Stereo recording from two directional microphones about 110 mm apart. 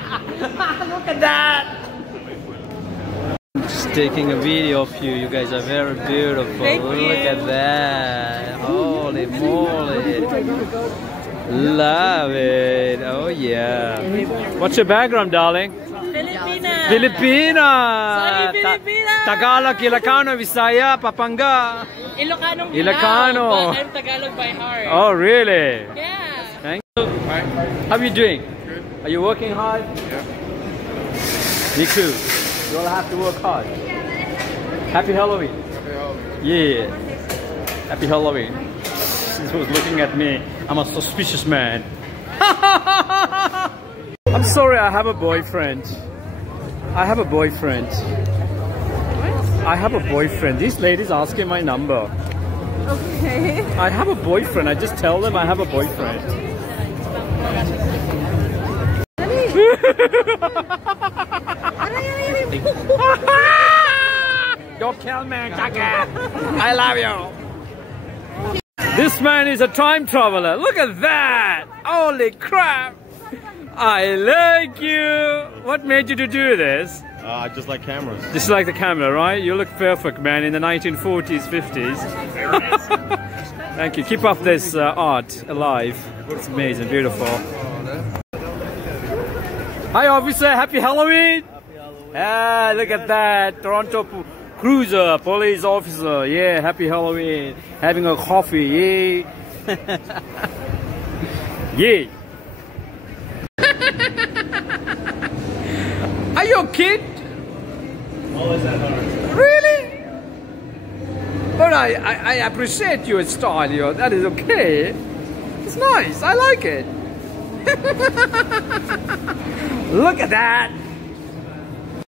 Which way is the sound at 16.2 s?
45° right (ahead or behind).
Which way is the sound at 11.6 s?
5° left (ahead or behind).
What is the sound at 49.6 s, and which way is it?
Speech, 15° right (ahead or behind).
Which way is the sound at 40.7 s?
15° right (ahead or behind).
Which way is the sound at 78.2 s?
Centre (ahead or behind).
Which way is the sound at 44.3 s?
20° right (ahead or behind).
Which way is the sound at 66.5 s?
10° right (ahead or behind).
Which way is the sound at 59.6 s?
15° right (ahead or behind).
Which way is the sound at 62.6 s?
15° right (ahead or behind).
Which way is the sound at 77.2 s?
25° right (ahead or behind).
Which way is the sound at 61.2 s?
10° right (ahead or behind).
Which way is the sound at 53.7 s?
25° right (ahead or behind).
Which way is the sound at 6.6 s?
30° right (ahead or behind).